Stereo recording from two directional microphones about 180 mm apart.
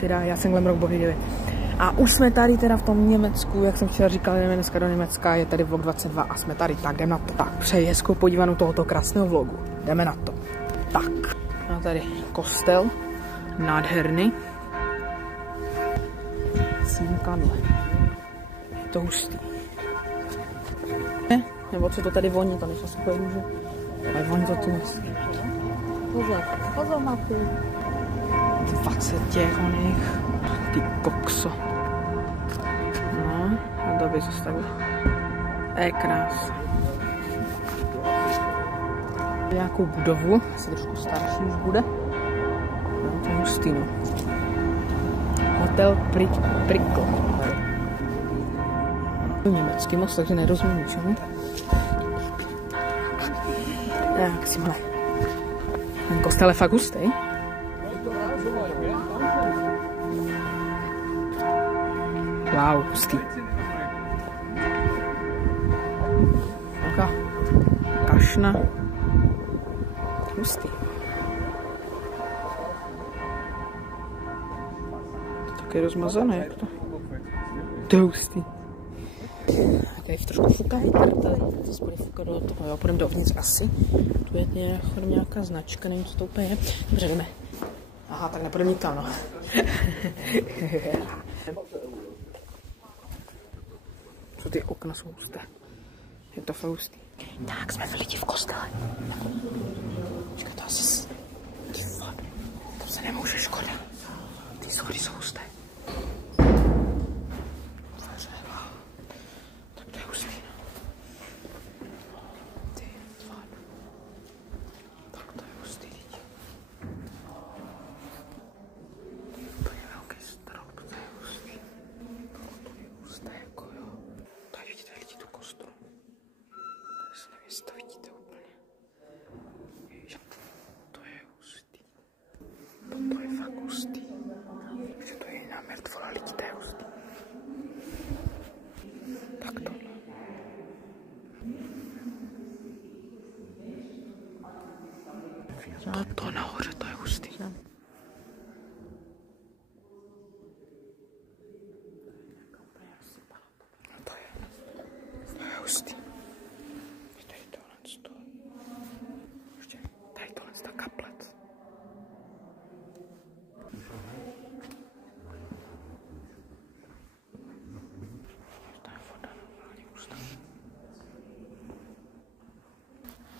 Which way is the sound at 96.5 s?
5° left (ahead or behind).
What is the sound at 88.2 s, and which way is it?
Speech, 20° left (ahead or behind).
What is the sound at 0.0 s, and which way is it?
Speech, 15° left (ahead or behind).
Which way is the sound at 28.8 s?
Centre (ahead or behind).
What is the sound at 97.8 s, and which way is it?
Speech, 20° left (ahead or behind).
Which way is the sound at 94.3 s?
15° left (ahead or behind).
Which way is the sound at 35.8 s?
5° right (ahead or behind).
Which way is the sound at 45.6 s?
10° left (ahead or behind).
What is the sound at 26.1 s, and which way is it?
Speech, 35° left (ahead or behind).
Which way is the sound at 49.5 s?
25° left (ahead or behind).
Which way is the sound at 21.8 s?
15° left (ahead or behind).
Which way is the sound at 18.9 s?
10° left (ahead or behind).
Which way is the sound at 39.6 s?
10° left (ahead or behind).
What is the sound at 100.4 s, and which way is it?
Speech, 25° left (ahead or behind).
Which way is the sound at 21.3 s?
Centre (ahead or behind).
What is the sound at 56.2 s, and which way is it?
Speech, 10° left (ahead or behind).